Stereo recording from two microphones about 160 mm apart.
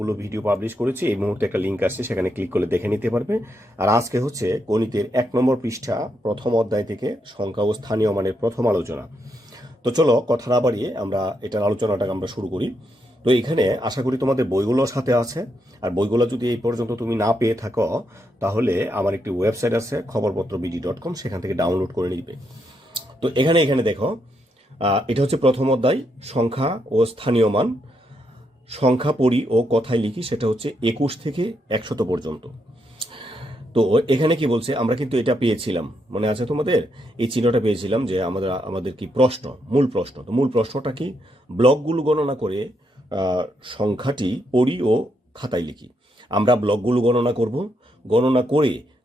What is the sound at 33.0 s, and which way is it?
Speech, 35° right (ahead or behind).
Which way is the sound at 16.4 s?
25° right (ahead or behind).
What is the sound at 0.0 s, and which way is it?
Speech, 20° right (ahead or behind).